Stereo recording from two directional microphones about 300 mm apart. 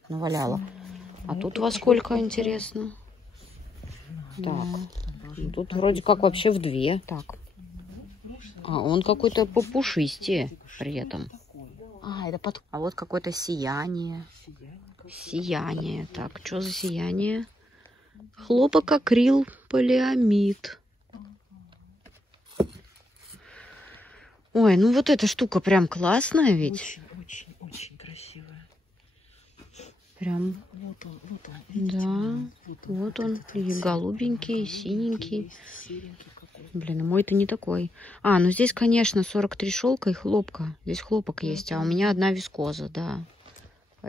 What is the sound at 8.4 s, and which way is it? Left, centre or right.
Speech, centre.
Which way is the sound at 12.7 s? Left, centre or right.
Centre.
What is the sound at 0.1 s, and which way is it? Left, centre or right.
Speech, centre.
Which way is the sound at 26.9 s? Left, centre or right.
Left.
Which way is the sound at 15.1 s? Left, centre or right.
Centre.